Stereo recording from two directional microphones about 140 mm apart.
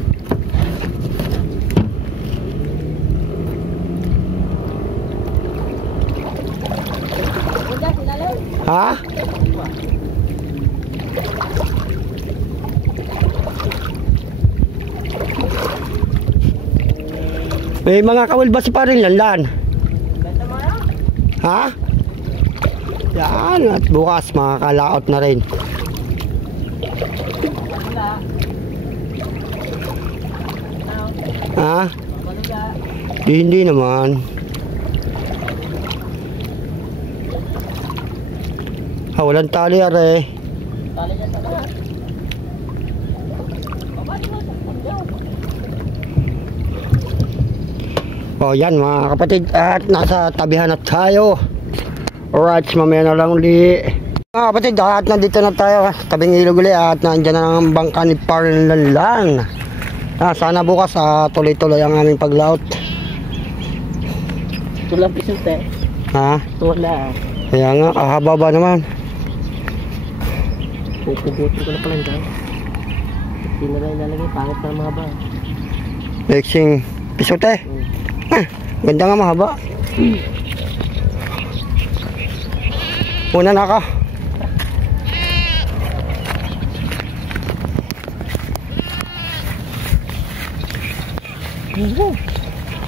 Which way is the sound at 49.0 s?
35° right (ahead or behind).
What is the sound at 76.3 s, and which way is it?
Speech, 15° left (ahead or behind).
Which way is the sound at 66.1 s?
25° left (ahead or behind).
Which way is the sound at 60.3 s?
10° left (ahead or behind).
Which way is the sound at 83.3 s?
15° left (ahead or behind).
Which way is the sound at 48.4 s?
60° right (ahead or behind).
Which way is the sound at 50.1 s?
50° right (ahead or behind).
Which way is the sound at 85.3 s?
90° left.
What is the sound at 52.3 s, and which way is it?
Speech, centre (ahead or behind).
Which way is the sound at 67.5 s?
25° left (ahead or behind).